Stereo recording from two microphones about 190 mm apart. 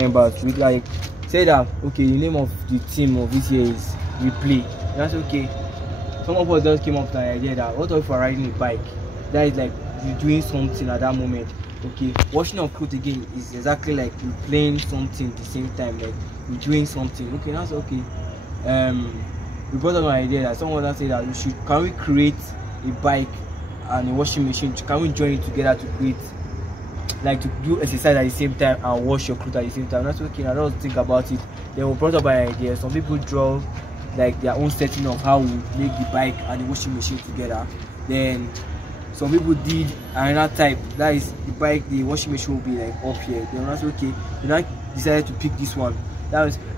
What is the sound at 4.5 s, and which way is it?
Speech, 10° right (ahead or behind).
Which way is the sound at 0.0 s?
15° right (ahead or behind).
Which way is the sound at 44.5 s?
10° right (ahead or behind).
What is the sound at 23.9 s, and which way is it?
Speech, 10° right (ahead or behind).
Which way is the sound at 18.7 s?
20° right (ahead or behind).